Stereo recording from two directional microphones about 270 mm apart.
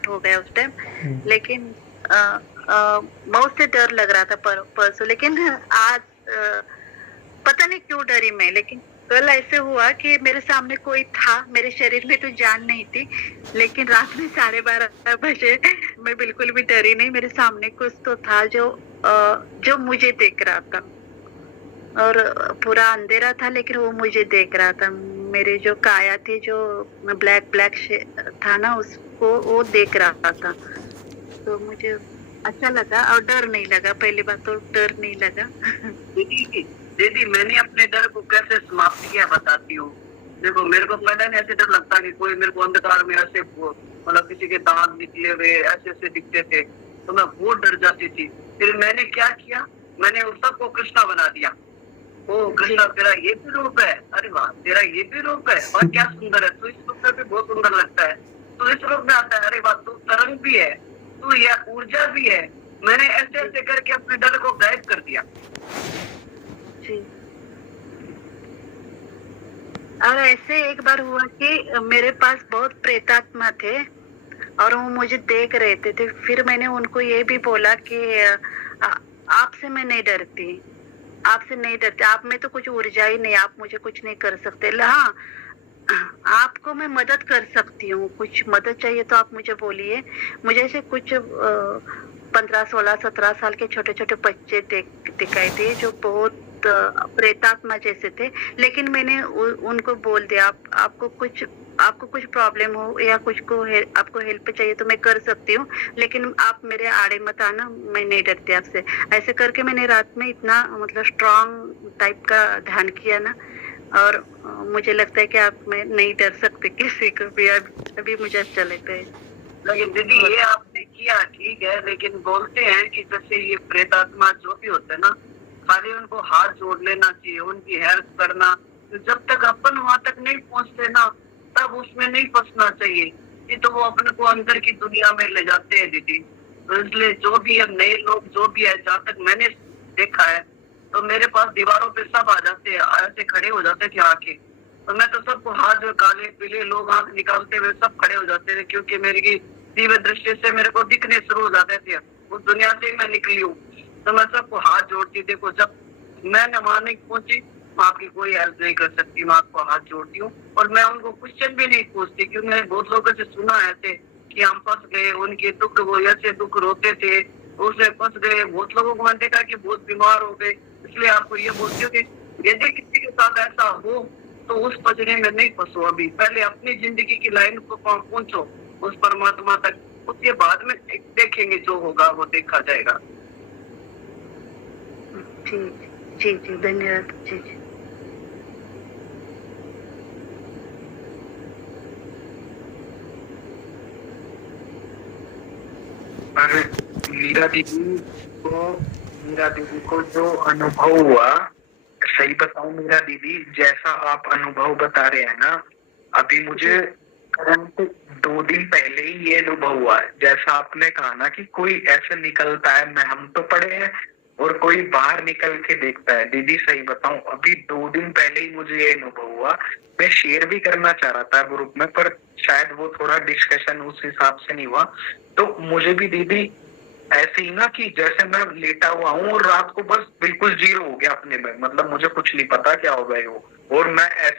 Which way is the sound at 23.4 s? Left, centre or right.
Left.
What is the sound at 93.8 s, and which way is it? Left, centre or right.
A man's voice, left.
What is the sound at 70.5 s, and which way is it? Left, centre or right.
Speech, left.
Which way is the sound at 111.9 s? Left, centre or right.
Left.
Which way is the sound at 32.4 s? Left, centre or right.
Left.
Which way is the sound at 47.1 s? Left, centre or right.
Left.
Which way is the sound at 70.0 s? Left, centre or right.
Left.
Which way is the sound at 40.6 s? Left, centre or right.
Left.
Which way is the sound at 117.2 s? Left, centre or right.
Left.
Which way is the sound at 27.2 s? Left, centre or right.
Left.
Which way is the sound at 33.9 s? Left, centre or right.
Left.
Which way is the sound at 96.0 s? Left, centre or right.
Left.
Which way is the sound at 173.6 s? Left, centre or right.
Left.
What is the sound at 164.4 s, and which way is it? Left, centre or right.
A man's voice, left.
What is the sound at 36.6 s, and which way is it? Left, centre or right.
A man's voice, left.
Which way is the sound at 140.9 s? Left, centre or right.
Left.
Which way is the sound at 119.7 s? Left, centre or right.
Left.